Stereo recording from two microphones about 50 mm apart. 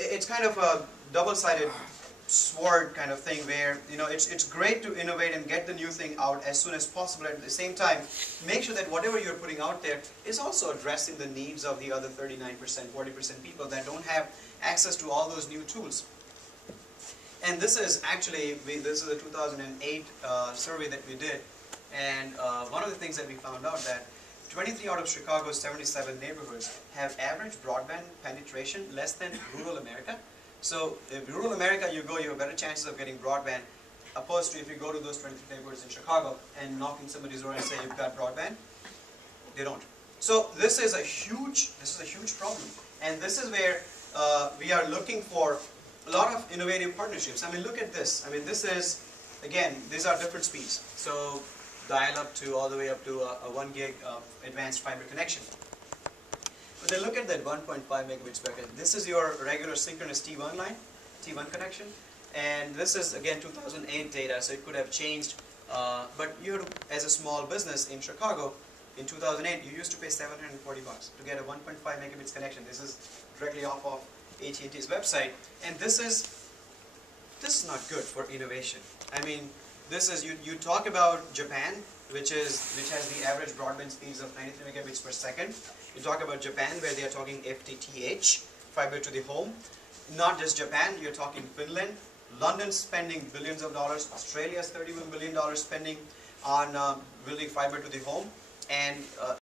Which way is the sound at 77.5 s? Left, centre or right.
Centre.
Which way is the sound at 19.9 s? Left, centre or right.
Centre.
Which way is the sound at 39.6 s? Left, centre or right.
Centre.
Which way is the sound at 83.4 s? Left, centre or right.
Centre.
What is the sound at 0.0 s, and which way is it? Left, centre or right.
A man's voice, centre.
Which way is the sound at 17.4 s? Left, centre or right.
Centre.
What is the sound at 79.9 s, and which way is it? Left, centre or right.
Speech, centre.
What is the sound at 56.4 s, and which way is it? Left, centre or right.
Speech, centre.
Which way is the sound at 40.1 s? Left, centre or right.
Centre.